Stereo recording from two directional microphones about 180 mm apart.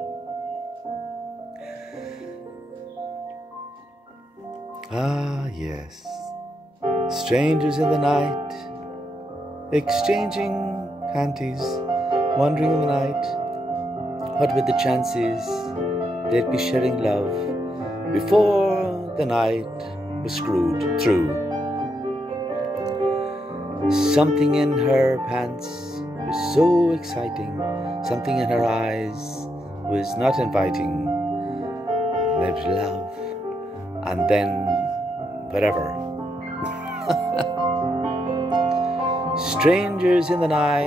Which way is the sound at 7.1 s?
5° right (ahead or behind).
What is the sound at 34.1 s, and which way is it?
Speech, 5° right (ahead or behind).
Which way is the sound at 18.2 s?
5° right (ahead or behind).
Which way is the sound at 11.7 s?
25° right (ahead or behind).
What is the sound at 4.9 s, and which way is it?
Music, 5° right (ahead or behind).